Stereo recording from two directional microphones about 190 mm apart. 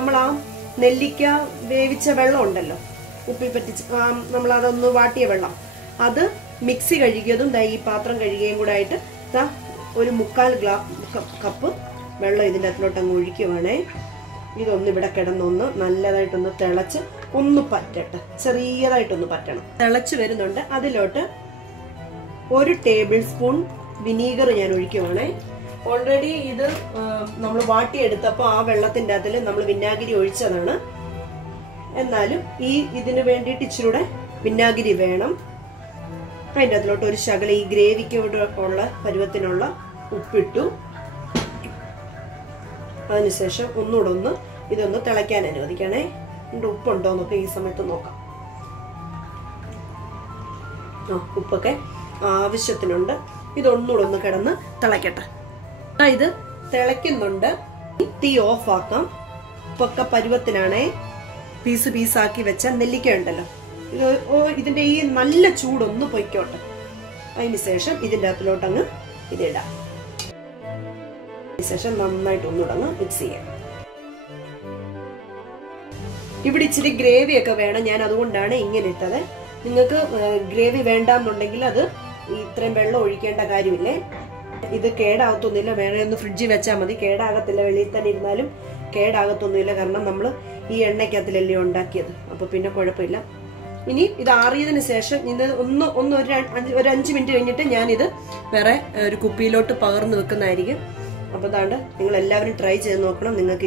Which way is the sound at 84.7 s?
45° right (ahead or behind).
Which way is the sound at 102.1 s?
45° right (ahead or behind).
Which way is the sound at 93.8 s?
45° right (ahead or behind).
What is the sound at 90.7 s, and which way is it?
Speech, 45° right (ahead or behind).